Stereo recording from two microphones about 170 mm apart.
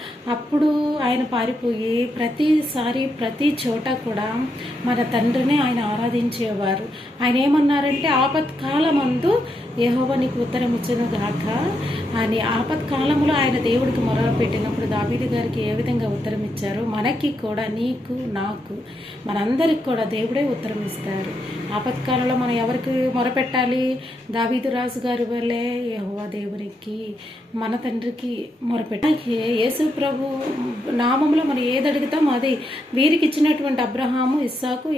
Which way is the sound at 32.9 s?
30° right (ahead or behind).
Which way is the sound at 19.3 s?
30° right (ahead or behind).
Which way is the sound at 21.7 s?
30° right (ahead or behind).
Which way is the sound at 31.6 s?
25° right (ahead or behind).